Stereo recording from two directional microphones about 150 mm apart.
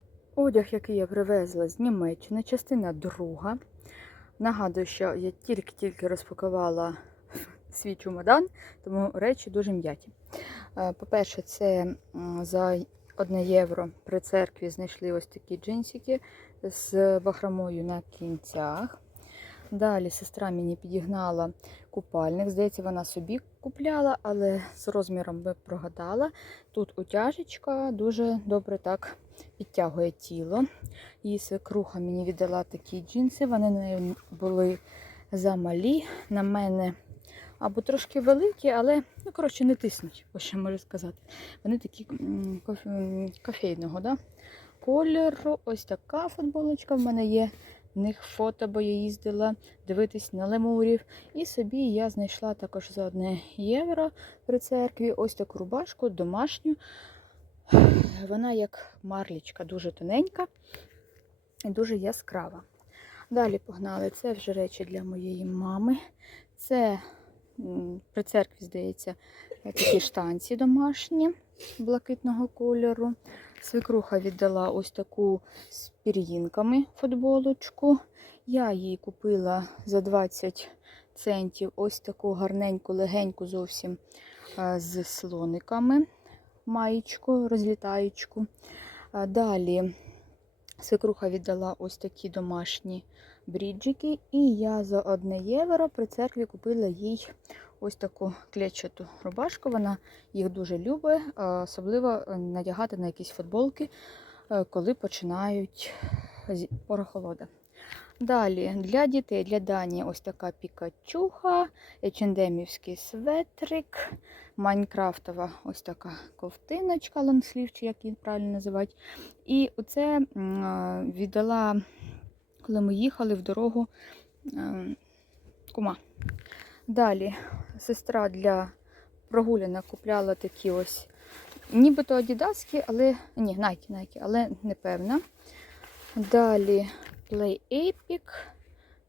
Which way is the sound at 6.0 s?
10° left (ahead or behind).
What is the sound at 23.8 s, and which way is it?
A woman's voice, 10° left (ahead or behind).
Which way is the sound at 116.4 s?
15° right (ahead or behind).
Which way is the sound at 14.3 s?
5° left (ahead or behind).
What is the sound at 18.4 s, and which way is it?
Speech, 35° right (ahead or behind).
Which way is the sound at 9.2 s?
15° left (ahead or behind).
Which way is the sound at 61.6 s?
10° left (ahead or behind).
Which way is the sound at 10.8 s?
20° right (ahead or behind).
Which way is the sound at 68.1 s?
5° left (ahead or behind).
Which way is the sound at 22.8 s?
30° right (ahead or behind).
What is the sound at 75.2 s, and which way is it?
Speech, 25° right (ahead or behind).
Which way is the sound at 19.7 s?
10° left (ahead or behind).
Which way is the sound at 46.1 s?
15° right (ahead or behind).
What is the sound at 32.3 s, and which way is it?
Speech, 30° right (ahead or behind).